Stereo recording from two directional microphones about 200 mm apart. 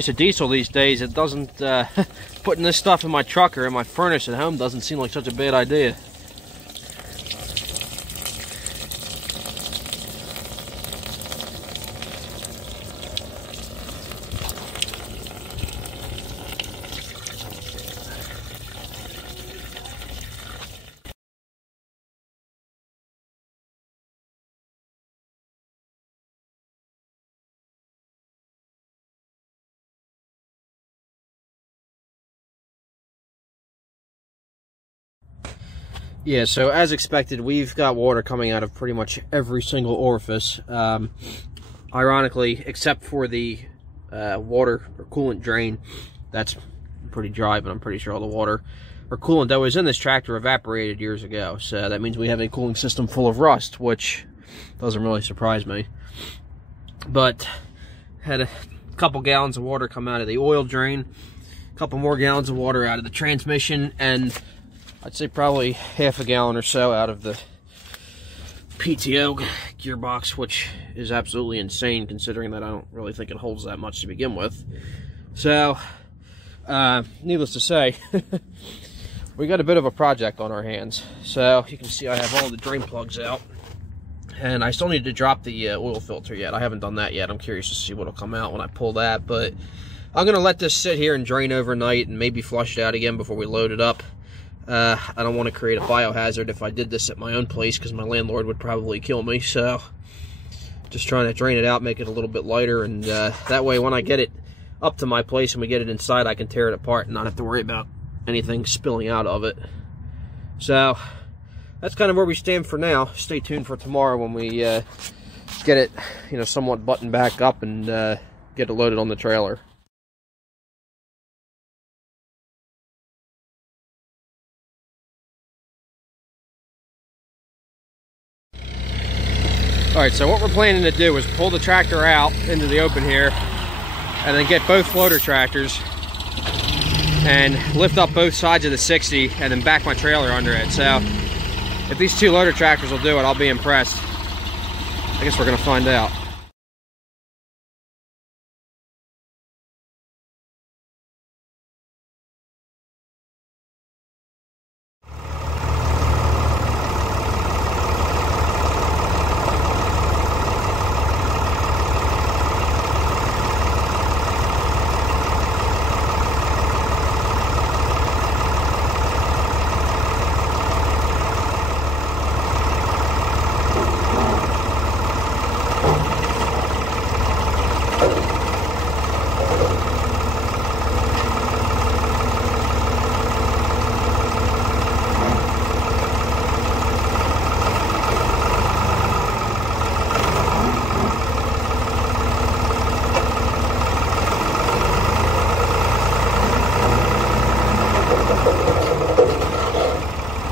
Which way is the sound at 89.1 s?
5° right (ahead or behind).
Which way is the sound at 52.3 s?
20° left (ahead or behind).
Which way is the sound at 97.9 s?
5° left (ahead or behind).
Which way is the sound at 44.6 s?
Centre (ahead or behind).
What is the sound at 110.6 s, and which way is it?
Speech, centre (ahead or behind).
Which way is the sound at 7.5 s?
10° right (ahead or behind).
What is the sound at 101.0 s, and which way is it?
Speech, 15° left (ahead or behind).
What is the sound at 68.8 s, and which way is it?
Speech, 5° right (ahead or behind).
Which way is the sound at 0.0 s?
5° left (ahead or behind).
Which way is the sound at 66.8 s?
10° left (ahead or behind).